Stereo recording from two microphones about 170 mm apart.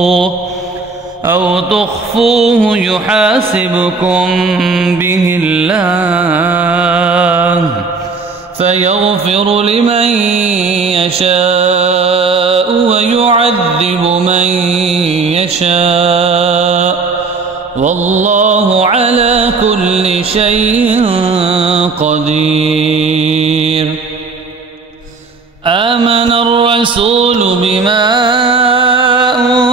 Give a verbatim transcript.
أو تخفوه يحاسبكم به الله فيغفر لمن يشاء ويعذب من يشاء والله على كل شيء قدير. آمن الرسول بما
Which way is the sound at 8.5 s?
40° right (ahead or behind).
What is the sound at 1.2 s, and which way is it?
Mantra, 15° right (ahead or behind).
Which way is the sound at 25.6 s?
30° right (ahead or behind).